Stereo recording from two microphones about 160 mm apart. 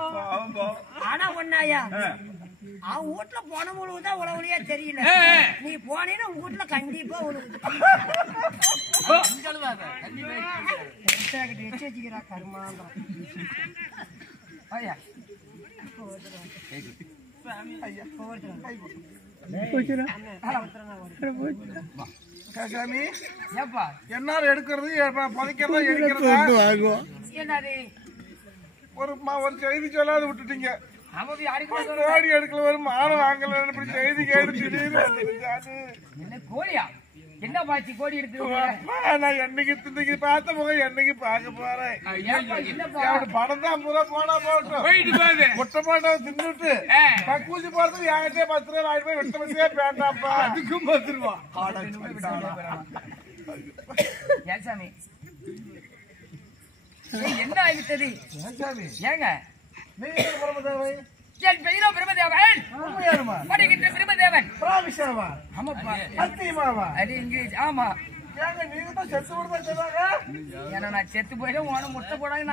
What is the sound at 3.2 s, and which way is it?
A man's voice, 10° right (ahead or behind).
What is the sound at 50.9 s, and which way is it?
A man's voice, 25° right (ahead or behind).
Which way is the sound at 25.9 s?
90° right.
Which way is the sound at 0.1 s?
15° right (ahead or behind).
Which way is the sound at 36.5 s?
15° right (ahead or behind).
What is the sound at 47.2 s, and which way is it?
A man's voice, 10° right (ahead or behind).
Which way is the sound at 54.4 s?
10° right (ahead or behind).